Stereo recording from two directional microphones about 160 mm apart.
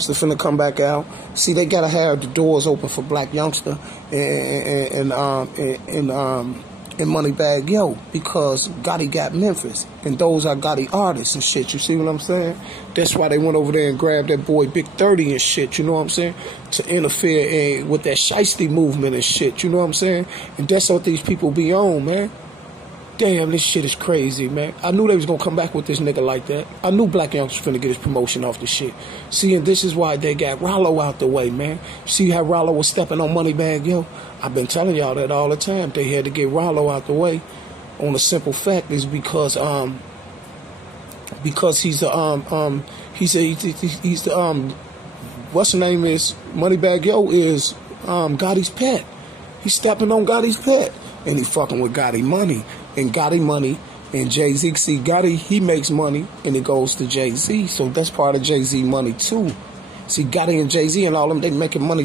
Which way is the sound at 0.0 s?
20° right (ahead or behind).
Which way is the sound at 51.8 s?
65° right (ahead or behind).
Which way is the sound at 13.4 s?
40° right (ahead or behind).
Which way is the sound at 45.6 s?
30° right (ahead or behind).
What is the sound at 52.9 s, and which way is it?
Speech, 40° right (ahead or behind).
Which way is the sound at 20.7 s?
30° right (ahead or behind).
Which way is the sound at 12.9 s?
55° right (ahead or behind).